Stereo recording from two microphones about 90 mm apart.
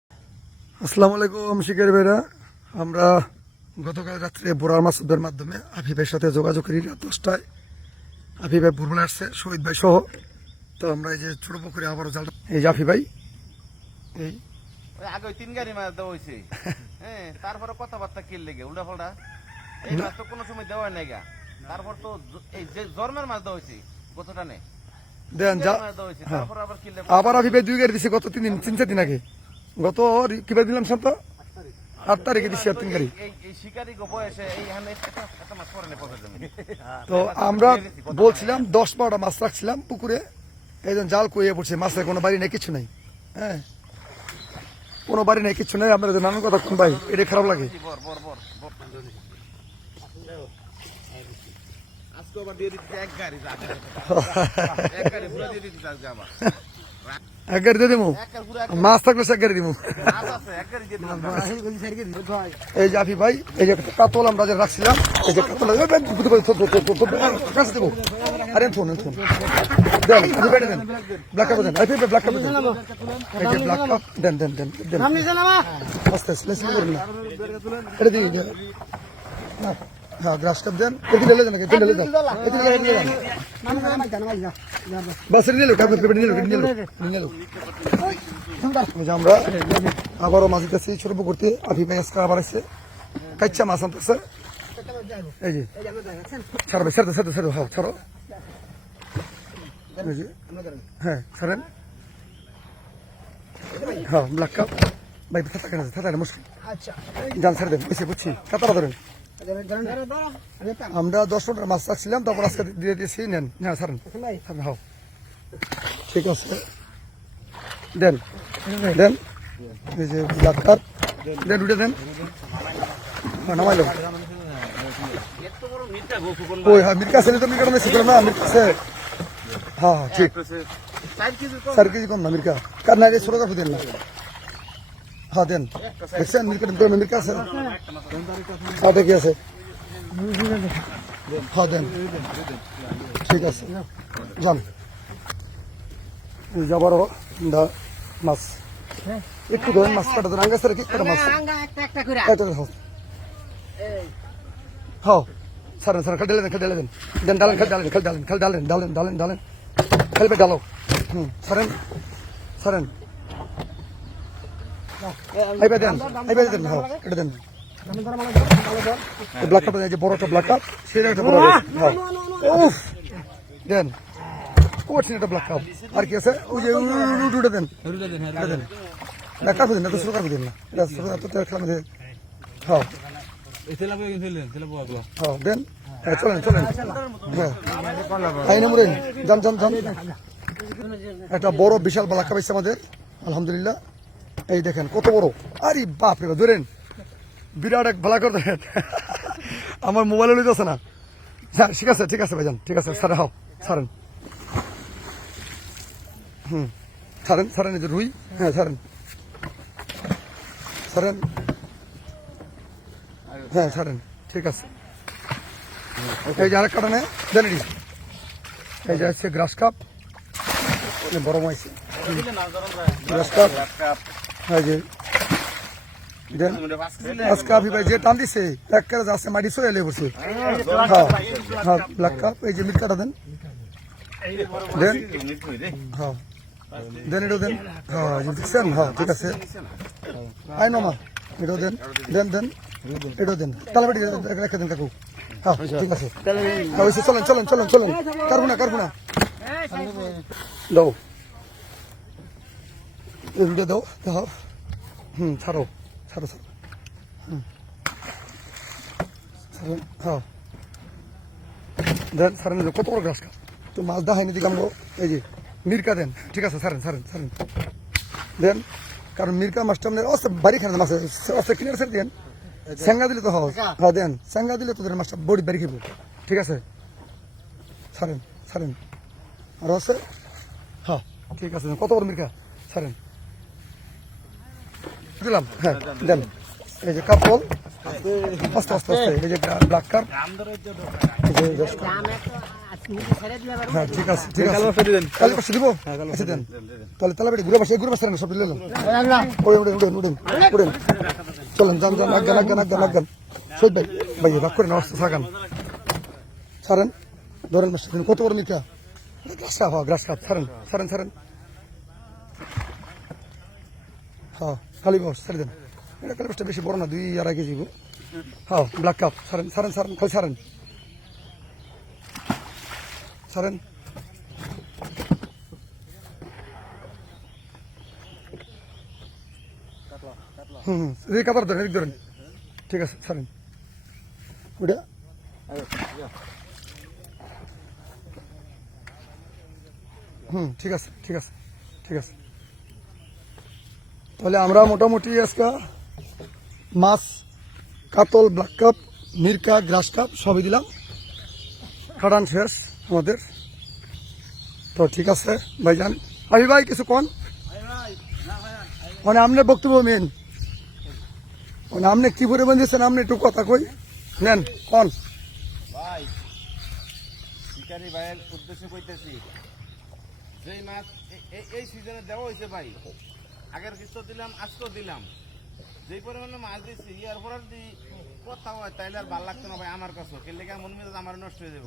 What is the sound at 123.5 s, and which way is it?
Speech, 35° right (ahead or behind).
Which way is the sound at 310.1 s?
20° right (ahead or behind).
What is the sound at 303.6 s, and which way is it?
Speech, 55° right (ahead or behind).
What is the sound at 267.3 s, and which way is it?
Speech, centre (ahead or behind).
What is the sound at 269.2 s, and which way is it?
A man's voice, 35° right (ahead or behind).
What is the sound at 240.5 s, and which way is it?
Speech, 50° right (ahead or behind).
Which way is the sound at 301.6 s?
60° right (ahead or behind).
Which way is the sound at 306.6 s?
40° right (ahead or behind).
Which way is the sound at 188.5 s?
55° right (ahead or behind).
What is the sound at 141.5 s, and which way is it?
Speech, 60° right (ahead or behind).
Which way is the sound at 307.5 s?
65° right (ahead or behind).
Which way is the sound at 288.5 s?
25° right (ahead or behind).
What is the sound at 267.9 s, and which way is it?
Cap gun, 15° right (ahead or behind).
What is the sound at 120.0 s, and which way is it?
Speech, 35° right (ahead or behind).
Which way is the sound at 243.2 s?
45° right (ahead or behind).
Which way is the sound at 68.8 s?
55° right (ahead or behind).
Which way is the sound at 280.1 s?
35° right (ahead or behind).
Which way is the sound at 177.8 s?
65° right (ahead or behind).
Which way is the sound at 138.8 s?
75° right (ahead or behind).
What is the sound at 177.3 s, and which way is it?
Speech, 25° right (ahead or behind).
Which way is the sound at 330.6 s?
40° right (ahead or behind).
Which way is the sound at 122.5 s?
40° right (ahead or behind).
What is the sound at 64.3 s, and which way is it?
A man's voice, 5° right (ahead or behind).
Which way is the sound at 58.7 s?
20° right (ahead or behind).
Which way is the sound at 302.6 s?
35° right (ahead or behind).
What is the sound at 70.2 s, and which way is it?
A man's voice, 35° right (ahead or behind).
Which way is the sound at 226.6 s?
25° right (ahead or behind).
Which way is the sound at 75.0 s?
50° right (ahead or behind).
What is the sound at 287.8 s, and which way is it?
Speech, 40° right (ahead or behind).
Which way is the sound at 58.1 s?
Centre (ahead or behind).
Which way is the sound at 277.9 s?
35° right (ahead or behind).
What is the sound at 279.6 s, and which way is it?
Speech, 50° right (ahead or behind).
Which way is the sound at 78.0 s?
60° right (ahead or behind).